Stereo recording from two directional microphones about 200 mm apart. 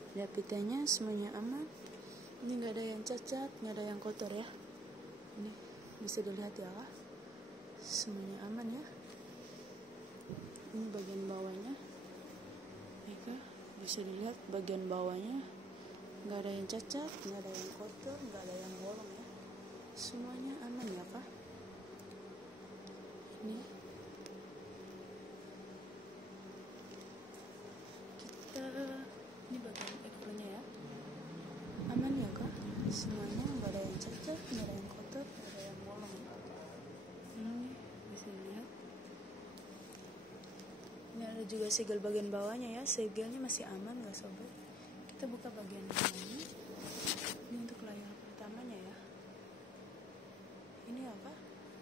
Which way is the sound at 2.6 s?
20° right (ahead or behind).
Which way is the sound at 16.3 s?
20° right (ahead or behind).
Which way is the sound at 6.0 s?
15° right (ahead or behind).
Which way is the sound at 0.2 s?
15° right (ahead or behind).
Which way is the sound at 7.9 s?
15° right (ahead or behind).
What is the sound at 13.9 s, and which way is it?
Speech, 30° right (ahead or behind).